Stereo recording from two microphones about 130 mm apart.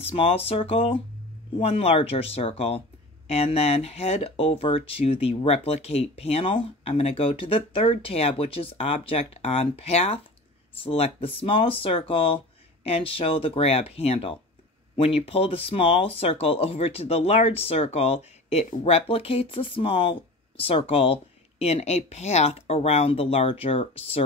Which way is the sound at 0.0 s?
50° left (ahead or behind).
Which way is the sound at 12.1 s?
45° left (ahead or behind).